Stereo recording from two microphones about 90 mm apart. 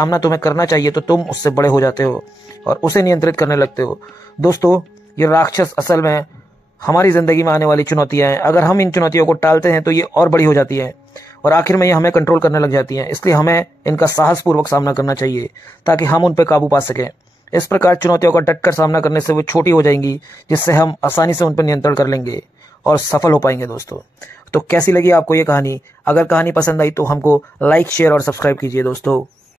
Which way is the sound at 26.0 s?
15° left (ahead or behind).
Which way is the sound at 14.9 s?
35° left (ahead or behind).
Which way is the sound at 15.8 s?
25° left (ahead or behind).